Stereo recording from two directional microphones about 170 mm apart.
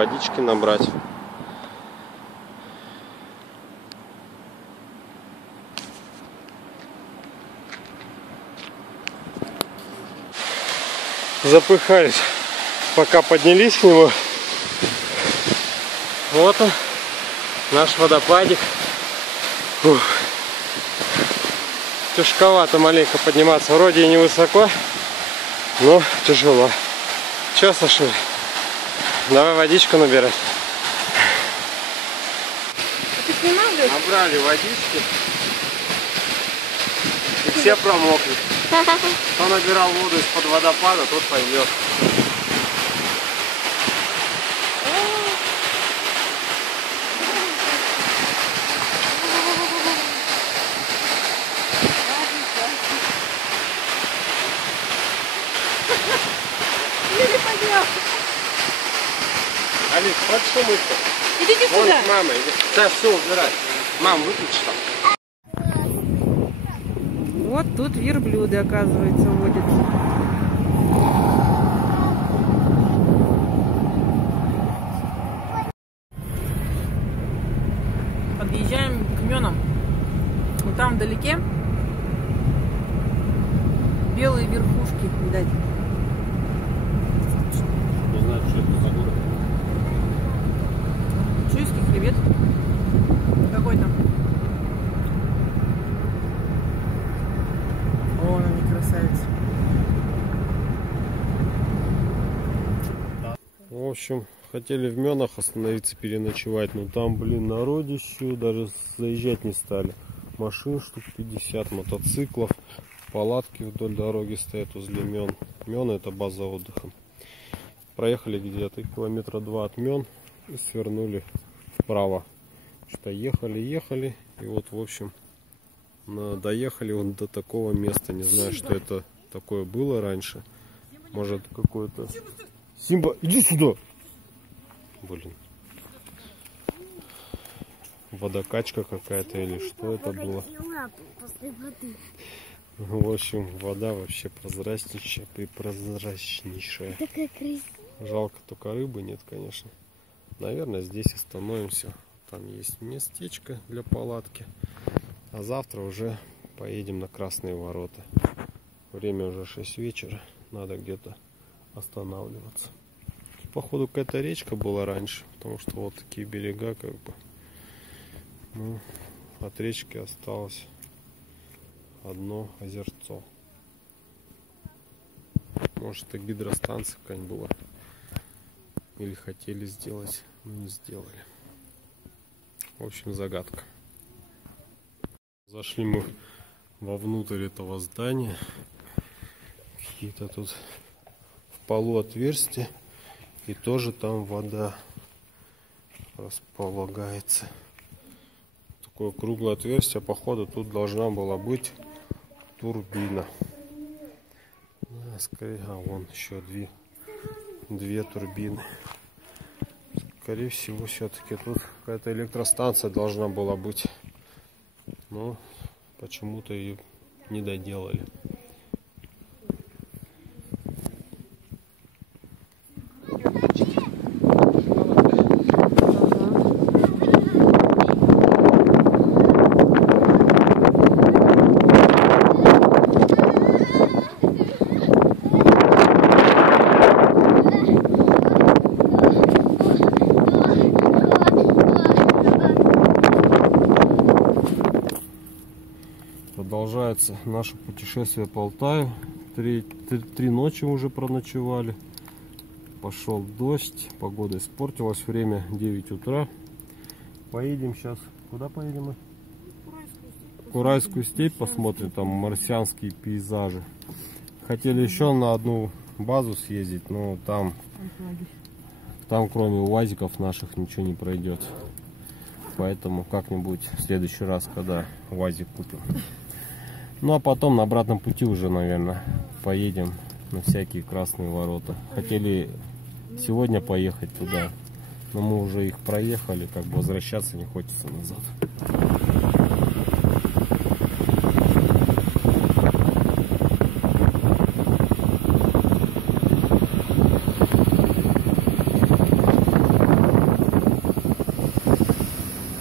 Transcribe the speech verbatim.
Водички набрать. Запыхаюсь, пока поднялись к нему. Вот он, наш водопадик. Фух. Тяжковато маленько подниматься, вроде и невысоко, но тяжело. Че, Сашуль? Давай водичку набирать. Ты снимал, да? Набрали водички. И все промокли. Кто набирал воду из-под водопада, тот пойдет. Алис, хочешь умыться? Идите сюда. Вон, мама, иди. Сейчас все убирать. Мам, выключи там. Вот тут верблюды, оказывается, водятся. Подъезжаем к Мёнам. Вот там вдалеке белые верхушки, видать. Не знаю, что это за город. Чуйский хребет. Какой там? Вон они, красавицы. В общем, хотели в Мёнах остановиться, переночевать, но там, блин, народищу, даже заезжать не стали. Машин штук пятьдесят, мотоциклов, палатки вдоль дороги стоят возле Мён. Мён — это база отдыха. Проехали где-то километра два от Мён и свернули вправо. Что ехали, ехали, и вот, в общем, доехали вот до такого места. Не знаю, что это такое было раньше. Может, какой-то... Симба, иди сюда! Блин. Водокачка какая-то или что это было? В общем, вода вообще прозрачнейшая, прозрачнейшая. Жалко, только рыбы нет, конечно. Наверное, здесь остановимся. Там есть местечко для палатки. А завтра уже поедем на Красные ворота. Время уже шесть вечера. Надо где-то останавливаться. Походу, какая-то речка была раньше. Потому что вот такие берега, как бы. Ну, от речки осталось одно озерцо. Может, и гидростанция какая-нибудь была. Или хотели сделать, но не сделали. В общем, загадка. Зашли мы вовнутрь этого здания. Какие-то тут в полу отверстия. И тоже там вода располагается. Такое круглое отверстие. Походу, тут должна была быть турбина. А, скорее, а вон еще две, две турбины. Скорее всего, все-таки тут какая-то электростанция должна была быть. Но почему-то ее не доделали. Продолжается наше путешествие по Алтаю. Три, три, три ночи уже проночевали. Пошел дождь, погода испортилась. Время девять утра. Поедем сейчас. Куда поедем мы? Курайскую степь посмотрим. Там марсианские пейзажи. Хотели еще на одну базу съездить, но там, там кроме УАЗиков наших ничего не пройдет. Поэтому как-нибудь в следующий раз, когда УАЗик купим. Ну а потом на обратном пути уже, наверное, поедем на всякие красные ворота. Хотели сегодня поехать туда, но мы уже их проехали, как бы возвращаться не хочется назад.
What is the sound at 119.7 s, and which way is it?
Speech, 5° left (ahead or behind).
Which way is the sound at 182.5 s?
Centre (ahead or behind).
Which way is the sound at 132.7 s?
20° right (ahead or behind).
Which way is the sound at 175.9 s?
Centre (ahead or behind).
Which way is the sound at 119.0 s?
15° right (ahead or behind).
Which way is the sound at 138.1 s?
Centre (ahead or behind).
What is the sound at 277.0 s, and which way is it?
Speech, 25° left (ahead or behind).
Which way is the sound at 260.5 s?
Centre (ahead or behind).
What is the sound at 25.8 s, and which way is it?
Speech, 10° right (ahead or behind).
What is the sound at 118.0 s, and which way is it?
Speech, centre (ahead or behind).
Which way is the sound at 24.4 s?
15° right (ahead or behind).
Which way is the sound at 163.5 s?
10° right (ahead or behind).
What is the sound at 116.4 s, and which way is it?
Speech, centre (ahead or behind).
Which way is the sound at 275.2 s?
5° right (ahead or behind).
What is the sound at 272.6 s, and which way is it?
Speech, 20° left (ahead or behind).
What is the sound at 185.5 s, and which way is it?
Speech, centre (ahead or behind).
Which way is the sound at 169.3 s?
5° left (ahead or behind).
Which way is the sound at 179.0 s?
Centre (ahead or behind).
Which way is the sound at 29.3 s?
15° right (ahead or behind).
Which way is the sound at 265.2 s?
Centre (ahead or behind).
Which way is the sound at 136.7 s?
50° right (ahead or behind).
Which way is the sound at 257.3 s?
10° right (ahead or behind).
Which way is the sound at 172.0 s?
10° left (ahead or behind).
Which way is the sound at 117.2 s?
Centre (ahead or behind).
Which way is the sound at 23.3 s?
15° right (ahead or behind).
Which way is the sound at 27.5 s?
5° right (ahead or behind).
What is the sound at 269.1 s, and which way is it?
Speech, 25° left (ahead or behind).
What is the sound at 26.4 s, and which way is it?
Speech, 25° right (ahead or behind).